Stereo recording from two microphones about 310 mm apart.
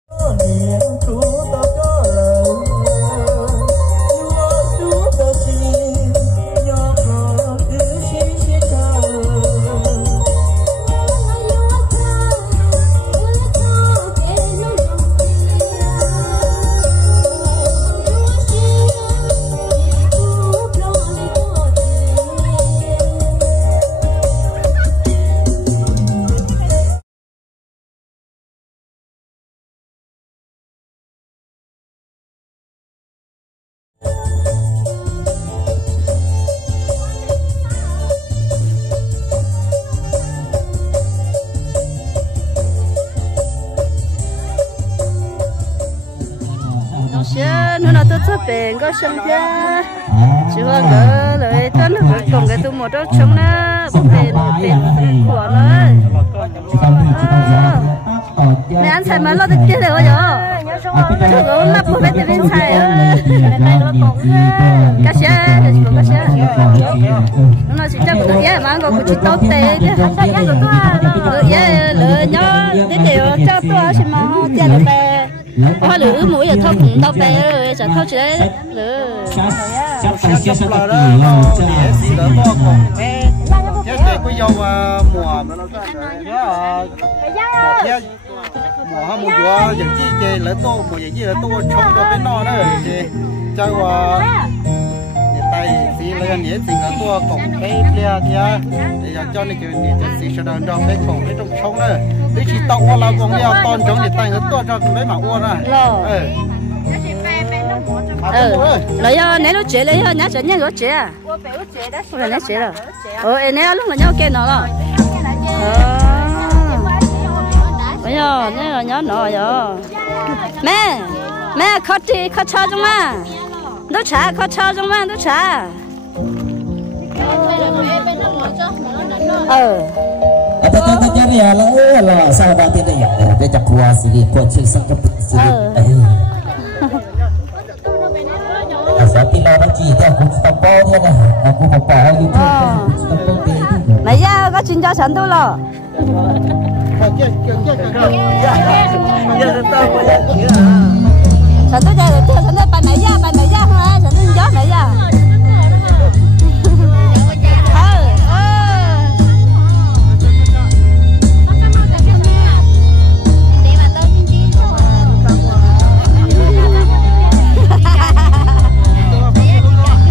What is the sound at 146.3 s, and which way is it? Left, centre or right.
A man's voice, right.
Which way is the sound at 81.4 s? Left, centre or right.
Right.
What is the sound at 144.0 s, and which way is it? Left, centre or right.
Speech, centre.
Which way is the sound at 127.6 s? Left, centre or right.
Centre.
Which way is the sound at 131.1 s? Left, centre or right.
Right.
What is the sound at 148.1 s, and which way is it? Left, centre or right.
Speech, right.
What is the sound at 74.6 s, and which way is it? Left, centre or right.
Speech, centre.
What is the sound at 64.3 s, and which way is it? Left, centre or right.
Speech, centre.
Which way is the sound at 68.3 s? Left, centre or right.
Centre.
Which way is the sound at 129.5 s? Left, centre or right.
Centre.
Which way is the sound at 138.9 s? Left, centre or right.
Right.